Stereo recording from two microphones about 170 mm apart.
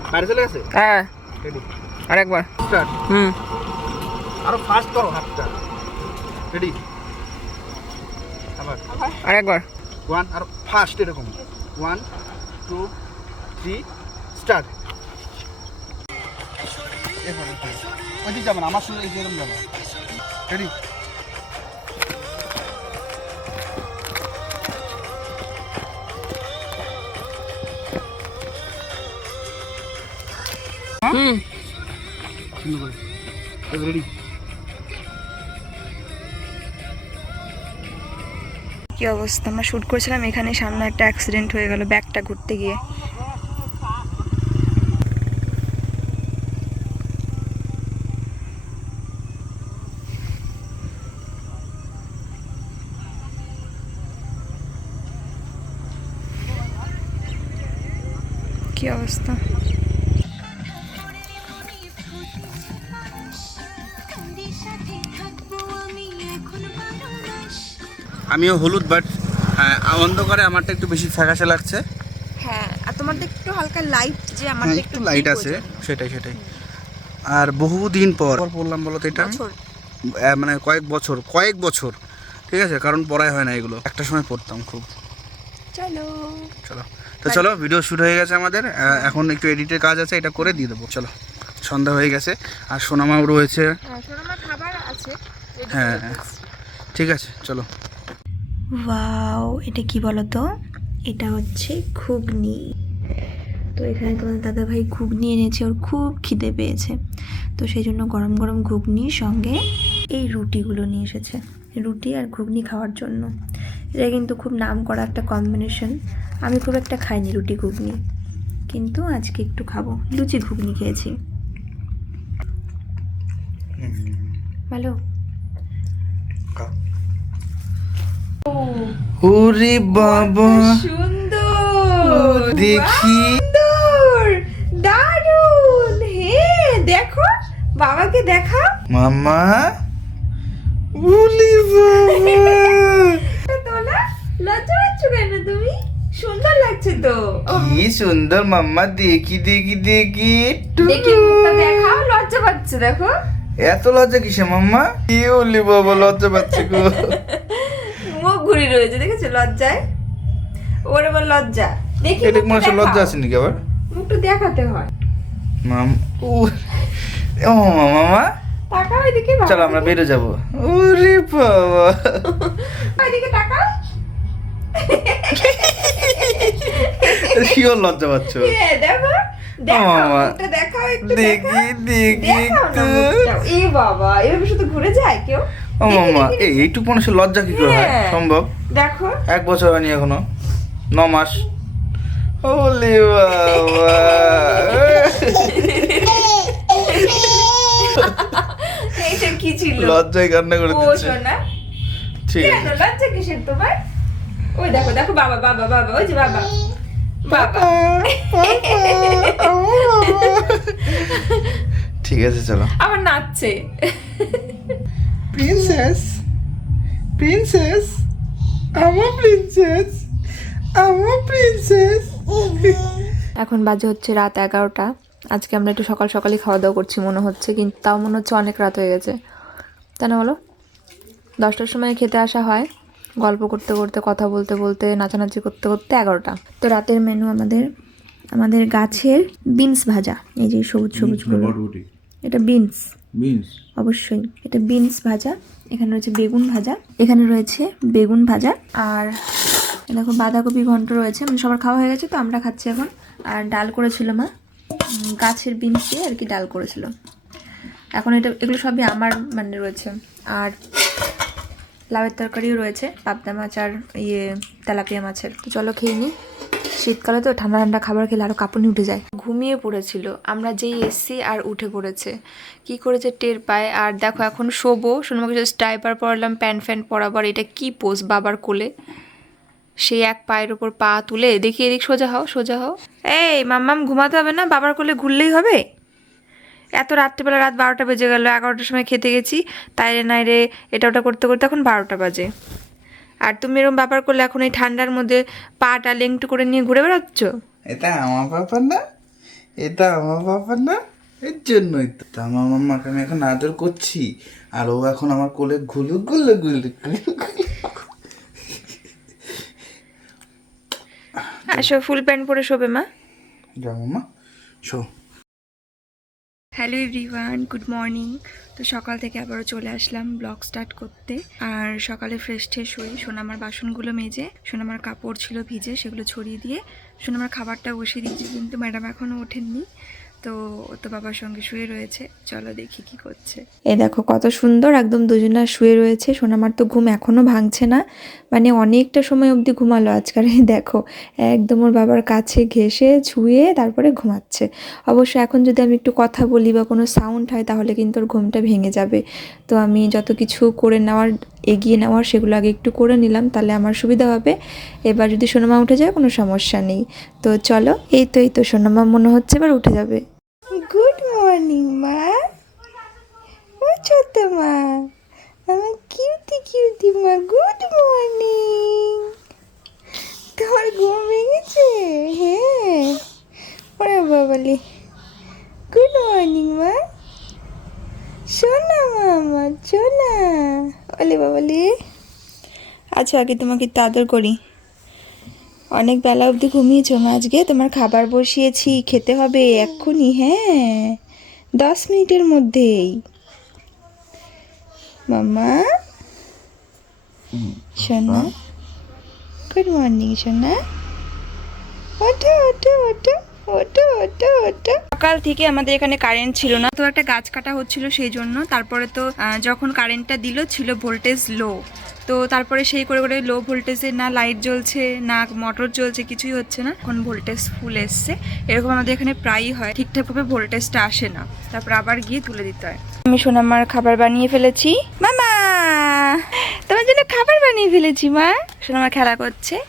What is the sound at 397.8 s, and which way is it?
A woman's voice, 50° left (ahead or behind).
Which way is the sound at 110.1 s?
10° left (ahead or behind).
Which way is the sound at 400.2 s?
60° left (ahead or behind).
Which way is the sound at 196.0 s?
10° left (ahead or behind).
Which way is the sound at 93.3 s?
5° left (ahead or behind).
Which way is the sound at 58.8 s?
Centre (ahead or behind).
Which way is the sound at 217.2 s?
5° right (ahead or behind).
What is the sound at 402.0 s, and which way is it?
Speech, 60° left (ahead or behind).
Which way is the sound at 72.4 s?
15° left (ahead or behind).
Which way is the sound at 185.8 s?
10° left (ahead or behind).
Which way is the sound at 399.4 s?
45° left (ahead or behind).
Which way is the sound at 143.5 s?
5° left (ahead or behind).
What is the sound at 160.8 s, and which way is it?
A woman's voice, 10° left (ahead or behind).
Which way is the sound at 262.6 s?
15° right (ahead or behind).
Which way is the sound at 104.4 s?
5° right (ahead or behind).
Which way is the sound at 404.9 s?
5° left (ahead or behind).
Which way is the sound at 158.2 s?
10° left (ahead or behind).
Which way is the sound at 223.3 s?
25° right (ahead or behind).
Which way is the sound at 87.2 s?
Centre (ahead or behind).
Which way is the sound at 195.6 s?
10° right (ahead or behind).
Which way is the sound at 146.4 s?
15° left (ahead or behind).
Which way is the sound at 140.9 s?
5° right (ahead or behind).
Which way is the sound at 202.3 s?
5° left (ahead or behind).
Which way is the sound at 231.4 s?
25° right (ahead or behind).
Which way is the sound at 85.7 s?
15° left (ahead or behind).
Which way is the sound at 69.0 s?
20° right (ahead or behind).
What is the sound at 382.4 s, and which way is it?
A woman's voice, 35° left (ahead or behind).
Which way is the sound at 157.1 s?
5° left (ahead or behind).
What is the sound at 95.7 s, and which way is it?
Speech, centre (ahead or behind).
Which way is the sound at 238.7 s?
15° right (ahead or behind).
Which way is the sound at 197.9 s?
Centre (ahead or behind).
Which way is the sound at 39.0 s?
Centre (ahead or behind).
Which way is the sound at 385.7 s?
40° left (ahead or behind).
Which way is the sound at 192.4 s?
10° left (ahead or behind).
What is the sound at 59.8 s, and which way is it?
Wild animals, 25° right (ahead or behind).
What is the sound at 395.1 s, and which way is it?
Speech, 55° left (ahead or behind).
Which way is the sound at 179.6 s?
10° left (ahead or behind).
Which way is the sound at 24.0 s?
10° right (ahead or behind).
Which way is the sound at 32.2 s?
5° right (ahead or behind).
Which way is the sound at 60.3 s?
5° right (ahead or behind).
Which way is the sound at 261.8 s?
15° right (ahead or behind).